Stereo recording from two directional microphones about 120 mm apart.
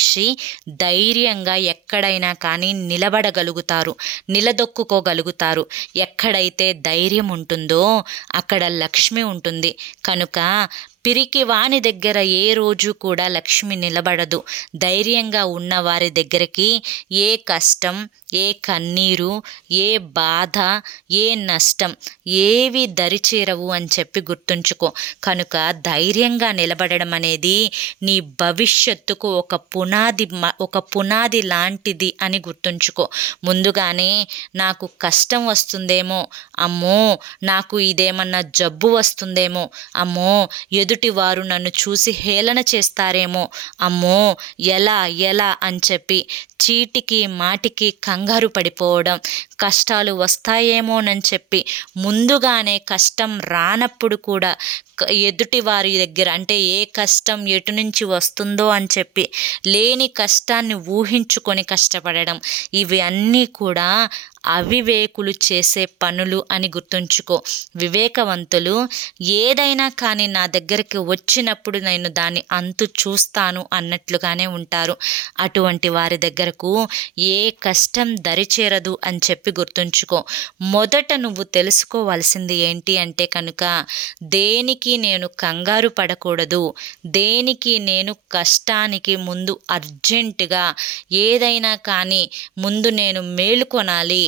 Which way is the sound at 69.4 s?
40° right (ahead or behind).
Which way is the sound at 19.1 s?
45° right (ahead or behind).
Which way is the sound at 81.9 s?
25° right (ahead or behind).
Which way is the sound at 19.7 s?
20° right (ahead or behind).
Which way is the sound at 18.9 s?
30° right (ahead or behind).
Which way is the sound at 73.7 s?
30° right (ahead or behind).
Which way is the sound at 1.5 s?
15° right (ahead or behind).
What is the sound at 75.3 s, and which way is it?
Speech, 40° right (ahead or behind).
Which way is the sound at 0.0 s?
30° right (ahead or behind).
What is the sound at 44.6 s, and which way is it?
Speech, 55° right (ahead or behind).